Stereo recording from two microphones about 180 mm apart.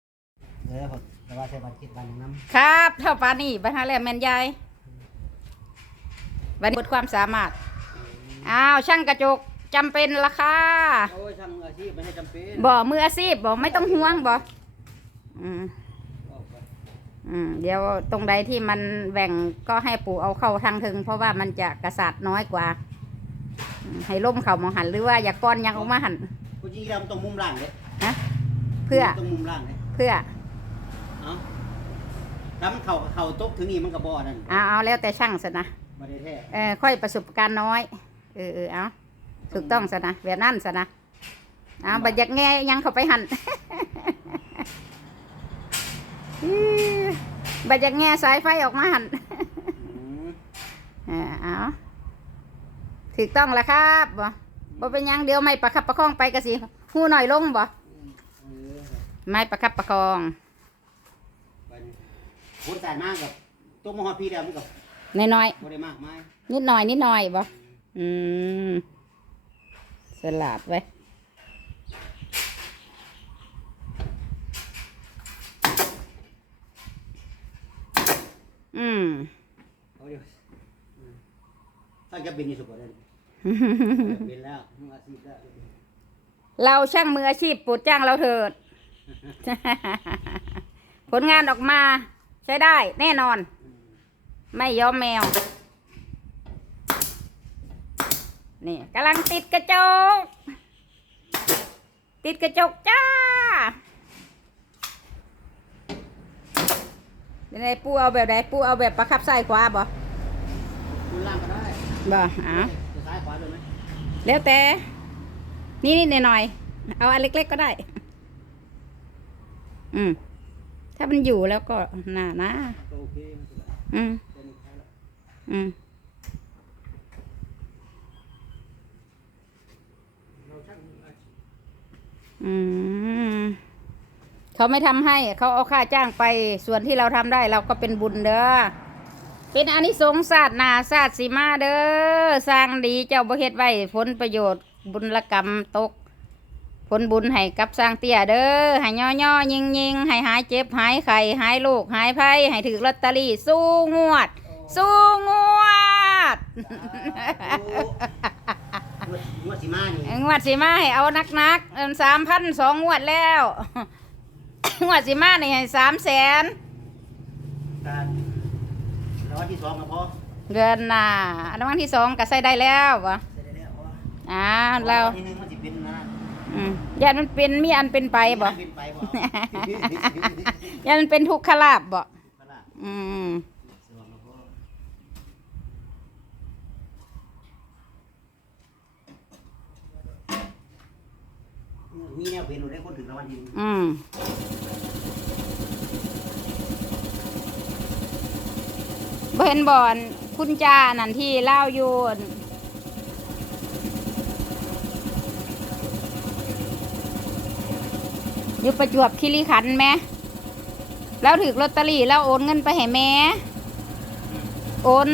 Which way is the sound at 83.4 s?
45° right (ahead or behind).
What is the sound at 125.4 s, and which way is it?
Speech, 45° right (ahead or behind).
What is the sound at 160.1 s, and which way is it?
Speech, centre (ahead or behind).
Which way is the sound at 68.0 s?
35° right (ahead or behind).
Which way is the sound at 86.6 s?
20° right (ahead or behind).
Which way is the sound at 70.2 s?
35° right (ahead or behind).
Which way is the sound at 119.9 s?
45° right (ahead or behind).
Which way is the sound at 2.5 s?
Centre (ahead or behind).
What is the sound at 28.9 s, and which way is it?
A woman's voice, 15° right (ahead or behind).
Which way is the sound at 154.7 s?
Centre (ahead or behind).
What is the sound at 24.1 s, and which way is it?
A woman's voice, 15° right (ahead or behind).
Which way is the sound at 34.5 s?
15° right (ahead or behind).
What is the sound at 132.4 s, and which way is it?
Speech, 40° right (ahead or behind).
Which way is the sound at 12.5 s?
10° right (ahead or behind).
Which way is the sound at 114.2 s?
35° right (ahead or behind).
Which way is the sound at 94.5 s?
10° right (ahead or behind).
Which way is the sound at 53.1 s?
15° right (ahead or behind).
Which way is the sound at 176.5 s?
10° right (ahead or behind).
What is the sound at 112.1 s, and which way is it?
Speech, 40° right (ahead or behind).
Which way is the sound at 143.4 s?
5° right (ahead or behind).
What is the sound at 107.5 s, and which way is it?
A woman's voice, 15° right (ahead or behind).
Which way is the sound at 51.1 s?
15° right (ahead or behind).